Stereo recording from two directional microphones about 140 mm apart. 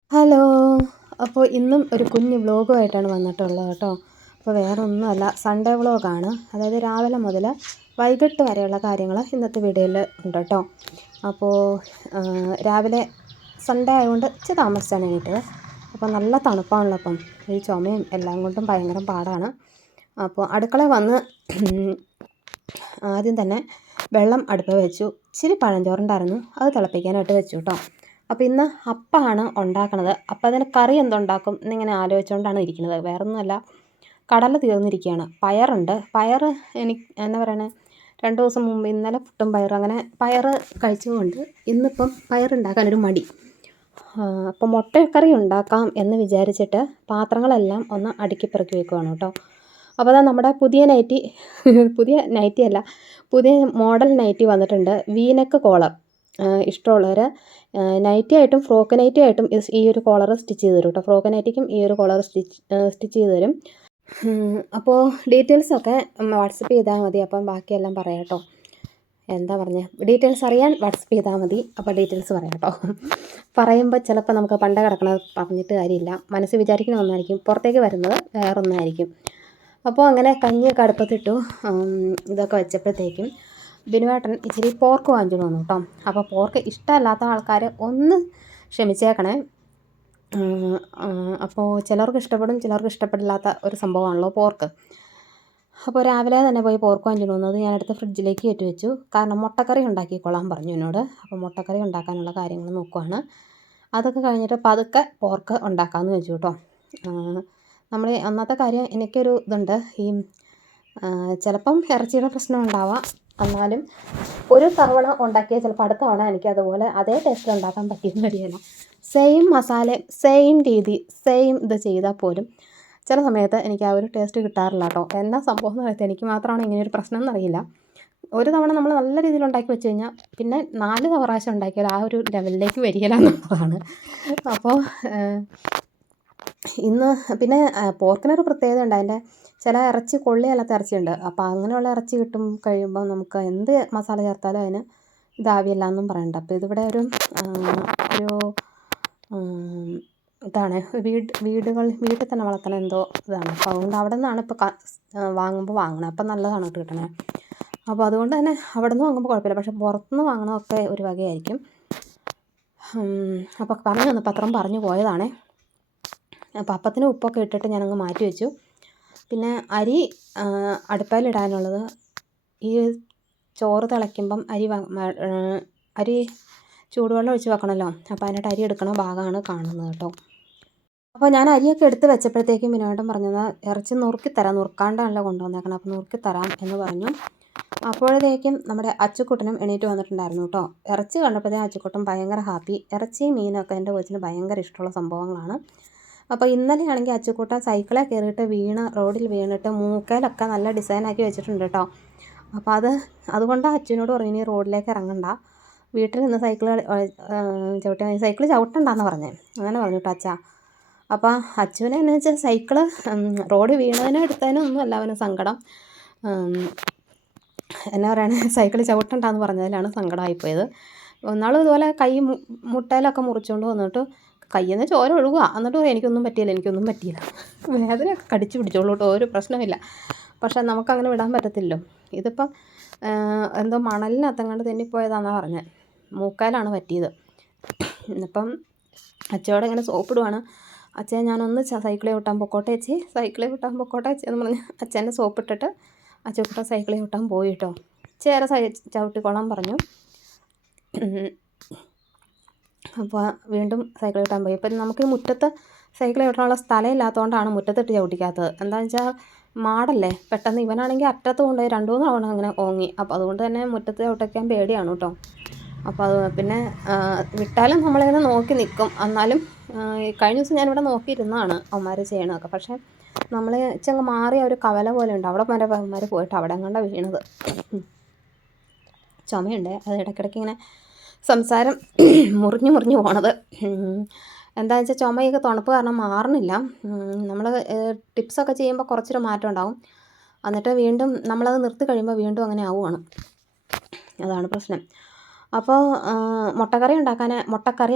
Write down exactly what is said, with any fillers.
Hello. അപ്പോൾ ഇന്നും ഒരു കുഞ്ഞ് വ്ലോഗുമായിട്ടാണ് വന്നിട്ടുള്ളത് കേട്ടോ. അപ്പോൾ വേറെ ഒന്നുമല്ല, സൺഡേ വ്ലോഗാണ്. അതായത് രാവിലെ മുതൽ വൈകിട്ട് വരെയുള്ള കാര്യങ്ങൾ ഇന്നത്തെ വീഡിയോയിൽ ഉണ്ട് കേട്ടോ. അപ്പോൾ രാവിലെ സൺഡേ ആയതുകൊണ്ട് ഇച്ചിരി താമസിച്ചാണ് എണീറ്റത്. അപ്പോൾ നല്ല തണുപ്പാണല്ലോ, അപ്പം ഈ ചുമയും എല്ലാം കൊണ്ടും ഭയങ്കര പാടാണ്. അപ്പോൾ അടുക്കള വന്ന് ആദ്യം തന്നെ വെള്ളം അടുപ്പ് വെച്ചു. ഇച്ചിരി പഴഞ്ചോറുണ്ടായിരുന്നു, അത് തിളപ്പിക്കാനായിട്ട് വെച്ചു കേട്ടോ. അപ്പോൾ ഇന്ന് അപ്പമാണ് ഉണ്ടാക്കണത്. അപ്പോൾ അതിന് കറി എന്തുണ്ടാക്കും എന്നിങ്ങനെ ആലോചിച്ചുകൊണ്ടാണ് ഇരിക്കുന്നത്. വേറൊന്നുമല്ല, കടല തീർന്നിരിക്കുകയാണ്. പയറുണ്ട്. പയർ എനിക്ക് എന്താ പറയണത്, രണ്ട് ദിവസം മുമ്പ് ഇന്നലെ പുട്ടും പയറും അങ്ങനെ പയർ കഴിച്ചുകൊണ്ട് ഇന്നിപ്പം പയറുണ്ടാക്കാനൊരു മടി. അപ്പോൾ മുട്ടക്കറി ഉണ്ടാക്കാം എന്ന് വിചാരിച്ചിട്ട് പാത്രങ്ങളെല്ലാം ഒന്ന് അടുക്കി പെറുക്കി വെക്കുവാണ് കേട്ടോ. അപ്പോൾ അതാ നമ്മുടെ പുതിയ നൈറ്റി പുതിയ നൈറ്റി അല്ല പുതിയ മോഡൽ നൈറ്റി വന്നിട്ടുണ്ട്. V-neck collar. ഇഷ്ടമുള്ളവർ നൈറ്റി ആയിട്ടും ഫ്രോക്ക് നൈറ്റി ആയിട്ടും ഈ ഒരു കോളർ സ്റ്റിച്ച് ചെയ്ത് തരും കേട്ടോ. ഫ്രോക്ക് നൈറ്റിക്കും ഈ ഒരു കോളർ സ്റ്റിച്ച് സ്റ്റിച്ച് ചെയ്ത് തരും. അപ്പോൾ ഡീറ്റെയിൽസൊക്കെ വാട്സപ്പ് ചെയ്താൽ മതി. അപ്പം ബാക്കിയെല്ലാം പറയാം കേട്ടോ. എന്താ പറഞ്ഞത്, ഡീറ്റെയിൽസ് അറിയാൻ വാട്സപ്പ് ചെയ്താൽ മതി. അപ്പോൾ ഡീറ്റെയിൽസ് പറയാം കേട്ടോ. പറയുമ്പോൾ ചിലപ്പോൾ നമുക്ക് പണ്ട് കിടക്കണത് പറഞ്ഞിട്ട് കാര്യമില്ല. മനസ്സ് വിചാരിക്കുന്ന ഒന്നായിരിക്കും, പുറത്തേക്ക് വരുന്നത് വേറൊന്നായിരിക്കും. അപ്പോൾ അങ്ങനെ കഞ്ഞിയൊക്കെ അടുപ്പത്തിട്ടു. ഇതൊക്കെ വെച്ചപ്പോഴത്തേക്കും ബിനുവേട്ടൻ ഇച്ചിരി പോർക്ക് വാങ്ങിച്ചു വന്നു കേട്ടോ. അപ്പോൾ പോർക്ക് ഇഷ്ടമല്ലാത്ത ആൾക്കാർ ഒന്ന് ക്ഷമിച്ചേക്കണേ. അപ്പോൾ ചിലർക്ക് ഇഷ്ടപ്പെടും, ചിലർക്ക് ഇഷ്ടപ്പെടില്ലാത്ത ഒരു സംഭവമാണല്ലോ പോർക്ക്. അപ്പോൾ രാവിലെ തന്നെ പോയി പോർക്ക് വാങ്ങിച്ചു വന്നത് ഞാനെടുത്ത് ഫ്രിഡ്ജിലേക്ക് കയറ്റി വെച്ചു. കാരണം മുട്ടക്കറി ഉണ്ടാക്കിക്കൊള്ളാൻ പറഞ്ഞു എന്നോട്. അപ്പോൾ മുട്ടക്കറി ഉണ്ടാക്കാനുള്ള കാര്യങ്ങൾ നോക്കുവാണ്. അതൊക്കെ കഴിഞ്ഞിട്ട് പതുക്കെ പോർക്ക് ഉണ്ടാക്കാമെന്ന് വെച്ചു കേട്ടോ. നമ്മൾ അന്നത്തെ കാര്യം എനിക്കൊരു ഇതുണ്ട്, ഈ ചിലപ്പം ഇറച്ചിയുടെ പ്രശ്നം ഉണ്ടാവാം. എന്നാലും ഒരു തവണ ഉണ്ടാക്കിയാൽ ചിലപ്പോൾ അടുത്ത തവണ എനിക്ക് അതുപോലെ അതേ ടേസ്റ്റിൽ ഉണ്ടാക്കാൻ പറ്റിയെന്ന് വരികയില്ല. സെയിം മസാല സെയിം രീതി സെയിം ഇത് ചെയ്താൽ പോലും ചില സമയത്ത് എനിക്ക് ആ ഒരു ടേസ്റ്റ് കിട്ടാറില്ല കേട്ടോ. എന്നാ സംഭവം എന്ന് പറയുന്നത് എനിക്ക് മാത്രമാണ് ഇങ്ങനെയൊരു പ്രശ്നം എന്നറിയില്ല. ഒരു തവണ നമ്മൾ നല്ല രീതിയിൽ ഉണ്ടാക്കി വെച്ച് കഴിഞ്ഞാൽ പിന്നെ നാല് പ്രാവശ്യം ഉണ്ടാക്കിയാൽ ആ ഒരു ലെവലിലേക്ക് വരികയില്ല എന്നുള്ളതാണ്. അപ്പോൾ ഇന്ന് പിന്നെ പോർക്കിനൊരു പ്രത്യേകത ഉണ്ട്. അതിൻ്റെ ചില ഇറച്ചി കൊള്ളിയല്ലാത്ത ഇറച്ചിയുണ്ട്. അപ്പോൾ അങ്ങനെയുള്ള ഇറച്ചി കിട്ടും കഴിയുമ്പോൾ നമുക്ക് എന്ത് മസാല ചേർത്താലും അതിന് ഇതാവില്ല എന്നും പറയണ്ട. അപ്പോൾ ഇതിവിടെ ഒരു ഒരു ഇതാണ് വീട് വീടുകൾ വീട്ടിൽ തന്നെ വളർത്തണ എന്തോ ഇതാണ്. അപ്പോൾ അതുകൊണ്ട് അവിടെ നിന്നാണ് ഇപ്പോൾ വാങ്ങുമ്പോൾ വാങ്ങണത്. അപ്പം നല്ലതാണ് കേട്ടോ കിട്ടണേ. അപ്പോൾ അതുകൊണ്ട് തന്നെ അവിടെ നിന്ന് വാങ്ങുമ്പോൾ കുഴപ്പമില്ല. പക്ഷേ പുറത്തുനിന്ന് വാങ്ങണതൊക്കെ ഒരു വകയായിരിക്കും. അപ്പോൾ പറഞ്ഞു വന്നപ്പോൾ അത്രയും പറഞ്ഞു പോയതാണേ. അപ്പോൾ അപ്പത്തിന് ഉപ്പൊക്കെ ഇട്ടിട്ട് ഞാനങ്ങ് മാറ്റി വെച്ചു. പിന്നെ അരി അടുപ്പയിലിടാനുള്ളത്, ഈ ചോറ് തിളയ്ക്കുമ്പം അരി അരി ചൂടുവെള്ളം ഒഴിച്ച് വെക്കണമല്ലോ. അപ്പോൾ അതിനായിട്ട് അരി എടുക്കണ ഭാഗമാണ് കാണുന്നത് കേട്ടോ. അപ്പോൾ ഞാൻ അരിയൊക്കെ എടുത്ത് വെച്ചപ്പോഴത്തേക്കും വിനോദം പറഞ്ഞത് ഇറച്ചി നുറുക്കിത്തരാം, നുറുക്കാണ്ടാണല്ലോ കൊണ്ടുവന്നേക്കണം, അപ്പോൾ നുറുക്കിത്തരാം എന്ന് പറഞ്ഞു. അപ്പോഴത്തേക്കും നമ്മുടെ അച്ചുക്കുട്ടനും എണീറ്റ് വന്നിട്ടുണ്ടായിരുന്നു കേട്ടോ. ഇറച്ചി കണ്ടപ്പോഴത്തേക്കും അച്ചുക്കുട്ടൻ ഭയങ്കര ഹാപ്പി. ഇറച്ചിയും മീനൊക്കെ എൻ്റെ കൊച്ചിന് ഭയങ്കര ഇഷ്ടമുള്ള സംഭവങ്ങളാണ്. അപ്പോൾ ഇന്നലെയാണെങ്കിൽ അച്ചുക്കൂട്ടൻ സൈക്കിളിൽ കയറിയിട്ട് വീണ് റോഡിൽ വീണിട്ട് മൂക്കയിലൊക്കെ നല്ല ഡിസൈനാക്കി വെച്ചിട്ടുണ്ട് കേട്ടോ. അപ്പോൾ അത് അതുകൊണ്ട് അച്ഛനോട് പറഞ്ഞു ഇനി റോഡിലേക്ക് ഇറങ്ങണ്ട, വീട്ടിൽ നിന്ന് സൈക്കിൾ ചവിട്ടി സൈക്കിൾ ചവിട്ടണ്ടെന്ന് പറഞ്ഞേ. അങ്ങനെ പറഞ്ഞു കേട്ടോ അച്ഛാ. അപ്പോൾ അച്ഛനെ എന്ന് വെച്ചാൽ സൈക്കിള് റോഡ് വീണതിനും എടുത്തതിനും ഒന്നും അല്ല അവന് സങ്കടം. എന്നാ പറയുക, സൈക്കിൾ ചവിട്ടണ്ടെന്ന് പറഞ്ഞതിലാണ് സങ്കടമായിപ്പോയത്. ഒന്നാളും ഇതുപോലെ കൈ മുട്ടയിലൊക്കെ മുറിച്ചുകൊണ്ട് വന്നിട്ട് കയ്യിൽ നിന്ന് ചോര ഒഴുകുക. എന്നിട്ട് പറയും എനിക്കൊന്നും പറ്റിയില്ല എനിക്കൊന്നും പറ്റിയില്ല വേദനയൊക്കെ കടിച്ചു പിടിച്ചോളൂ കേട്ടോ, ഒരു പ്രശ്നമില്ല. പക്ഷേ നമുക്കങ്ങനെ വിടാൻ പറ്റത്തില്ലല്ലോ. ഇതിപ്പം എന്തോ മണലിനകത്തങ്ങാണ്ട് തെന്നിപ്പോയതാണെന്നാണ് പറഞ്ഞത്. മൂക്കാലാണ് പറ്റിയത്. ഇപ്പം അച്ഛയോടെ ഇങ്ങനെ സോപ്പിടുവാണ്. അച്ഛൻ ഞാനൊന്ന് സൈക്കിളിൽ വിട്ടാൻ പൊക്കോട്ടെ ചേച്ചി, സൈക്കിളിൽ വിട്ടാൻ പൊക്കോട്ടെ ചേച്ചി എന്ന് പറഞ്ഞ് അച്ഛൻ്റെ സോപ്പിട്ടിട്ട് അച്ഛക്കുട്ടൻ സൈക്കിളിൽ വിട്ടാൻ പോയി കേട്ടോ. ചേര സൈ ചവിട്ടിക്കൊള്ളാൻ പറഞ്ഞു. അപ്പോൾ വീണ്ടും സൈക്കിൾ ചവിട്ടാൻ പോയി. ഇപ്പം നമുക്ക് മുറ്റത്ത് സൈക്കിൾ ചവിട്ടാനുള്ള സ്ഥലം ഇല്ലാത്തതുകൊണ്ടാണ് മുറ്റത്തിട്ട് ചവിട്ടിക്കാത്തത്. എന്താണെന്ന് വെച്ചാൽ മാടല്ലേ, പെട്ടെന്ന് ഇവനാണെങ്കിൽ അറ്റത്ത് കൊണ്ടുപോയി രണ്ടു മൂന്ന് തവണ അങ്ങനെ ഓങ്ങി. അപ്പോൾ അതുകൊണ്ട് തന്നെ മുറ്റത്ത് ചവിട്ടിക്കാൻ പേടിയാണ് കേട്ടോ. അപ്പോൾ അത് പിന്നെ വിട്ടാലും നമ്മളിങ്ങനെ നോക്കി നിൽക്കും. എന്നാലും കഴിഞ്ഞ ദിവസം ഞാനിവിടെ നോക്കിയിരുന്നതാണ് അവന്മാർ ചെയ്യണമൊക്കെ. പക്ഷേ നമ്മൾ ചെങ്ങ് മാറിയ ഒരു കവല പോലെ ഉണ്ട്, അവിടെ വരെ അവന്മാർ പോയിട്ട് അവിടെ കണ്ട വീണത്. ചുമയുണ്ട്, അത് ഇടയ്ക്കിടയ്ക്ക് ഇങ്ങനെ സംസാരം മുറിഞ്ഞു മുറിഞ്ഞു പോണത്. എന്താണെന്ന് വെച്ചാൽ ചുമയൊക്കെ തണുപ്പ് കാരണം മാറണില്ല. നമ്മൾ ടിപ്സൊക്കെ ചെയ്യുമ്പോൾ കുറച്ചൊരു മാറ്റം ഉണ്ടാവും. എന്നിട്ട് വീണ്ടും നമ്മളത് നിർത്തി കഴിയുമ്പോൾ വീണ്ടും അങ്ങനെ ആവുകയാണ്. അതാണ് പ്രശ്നം. അപ്പോൾ മുട്ടക്കറി ഉണ്ടാക്കാൻ മുട്ടക്കറി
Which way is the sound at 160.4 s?
15° right (ahead or behind).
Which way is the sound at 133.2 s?
20° right (ahead or behind).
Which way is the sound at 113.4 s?
60° right (ahead or behind).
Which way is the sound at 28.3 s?
25° right (ahead or behind).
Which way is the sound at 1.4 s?
20° right (ahead or behind).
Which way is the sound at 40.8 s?
25° right (ahead or behind).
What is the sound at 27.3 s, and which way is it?
Speech, 40° right (ahead or behind).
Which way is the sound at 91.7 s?
25° right (ahead or behind).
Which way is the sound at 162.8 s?
10° right (ahead or behind).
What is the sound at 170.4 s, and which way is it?
Speech, 10° right (ahead or behind).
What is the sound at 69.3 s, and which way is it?
A woman's voice, 15° right (ahead or behind).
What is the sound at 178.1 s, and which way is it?
Speech, 20° right (ahead or behind).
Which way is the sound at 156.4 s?
35° right (ahead or behind).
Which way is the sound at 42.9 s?
45° right (ahead or behind).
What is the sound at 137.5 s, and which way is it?
Speech, 30° right (ahead or behind).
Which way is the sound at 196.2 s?
35° right (ahead or behind).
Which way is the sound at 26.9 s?
25° right (ahead or behind).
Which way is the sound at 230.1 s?
30° right (ahead or behind).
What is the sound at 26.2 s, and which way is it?
Speech, 5° right (ahead or behind).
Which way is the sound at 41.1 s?
15° right (ahead or behind).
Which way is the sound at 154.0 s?
15° right (ahead or behind).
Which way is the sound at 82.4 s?
15° right (ahead or behind).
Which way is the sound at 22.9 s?
25° right (ahead or behind).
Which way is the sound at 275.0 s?
15° right (ahead or behind).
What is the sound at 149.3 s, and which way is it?
Speech, 15° right (ahead or behind).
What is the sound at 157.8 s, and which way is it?
Speech, 15° right (ahead or behind).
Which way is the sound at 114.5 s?
20° right (ahead or behind).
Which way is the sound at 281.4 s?
15° right (ahead or behind).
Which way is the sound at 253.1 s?
20° right (ahead or behind).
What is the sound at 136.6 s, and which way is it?
Speech, 30° right (ahead or behind).